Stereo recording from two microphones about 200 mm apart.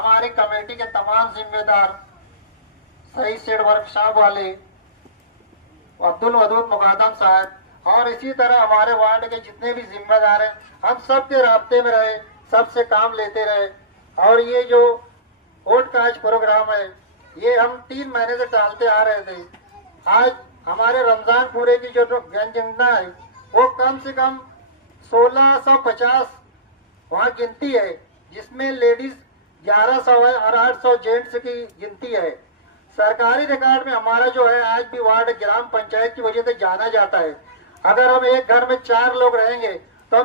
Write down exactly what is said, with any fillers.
हमारी कमेटी के तमाम जिम्मेदार सही सेठ वर्कशॉप वाले अब्दुल वदूद मुकादम साहब और इसी तरह हमारे वार्ड के जितने भी जिम्मेदार हैं, हम सब के राब्ते में रहे, सबसे काम लेते रहे। और ये जो वोट का आज प्रोग्राम है, ये हम तीन महीने से टालते आ रहे थे। आज हमारे रमजान पूरे की जो जनगणना है वो कम से कम सोलह सौ पचास वहाँ गिनती है, जिसमें लेडीज ग्यारह सौ है और आठ सौ जेंट्स की गिनती है। सरकारी रिकॉर्ड में हमारा जो है आज भी वार्ड ग्राम पंचायत की वजह से जाना जाता है। अगर हम एक घर में चार लोग रहेंगे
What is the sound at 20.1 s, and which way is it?
A man's voice, 60° left (ahead or behind).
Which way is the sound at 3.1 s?
55° left (ahead or behind).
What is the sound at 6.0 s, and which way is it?
A man's voice, 55° left (ahead or behind).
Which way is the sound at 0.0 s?
55° left (ahead or behind).